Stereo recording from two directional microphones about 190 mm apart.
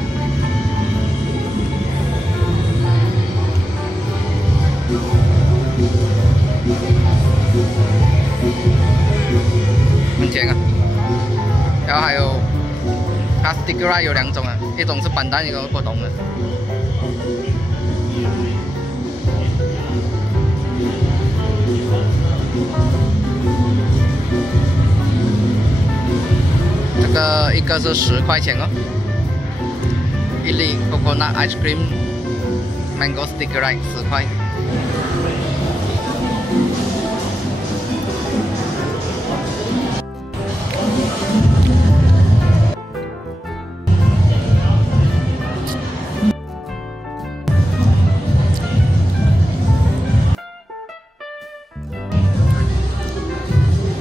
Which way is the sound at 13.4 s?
15° right (ahead or behind).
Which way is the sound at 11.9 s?
10° right (ahead or behind).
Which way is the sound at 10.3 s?
5° right (ahead or behind).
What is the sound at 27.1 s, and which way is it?
Speech, 20° right (ahead or behind).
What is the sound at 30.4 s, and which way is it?
Speech, 10° right (ahead or behind).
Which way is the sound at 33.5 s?
5° right (ahead or behind).